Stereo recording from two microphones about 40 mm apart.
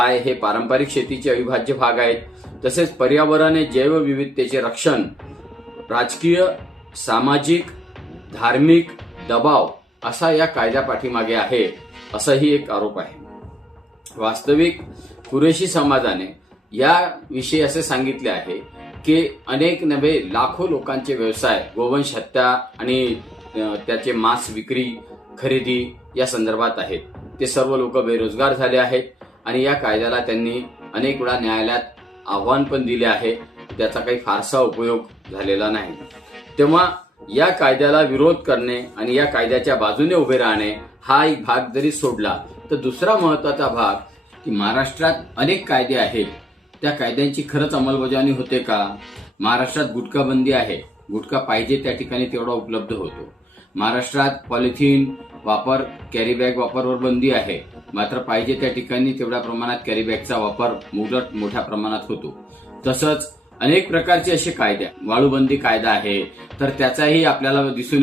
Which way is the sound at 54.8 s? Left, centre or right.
Left.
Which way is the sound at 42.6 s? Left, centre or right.
Left.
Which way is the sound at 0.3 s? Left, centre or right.
Centre.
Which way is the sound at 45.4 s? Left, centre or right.
Left.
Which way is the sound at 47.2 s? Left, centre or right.
Left.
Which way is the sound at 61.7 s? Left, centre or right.
Left.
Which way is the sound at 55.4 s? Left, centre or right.
Left.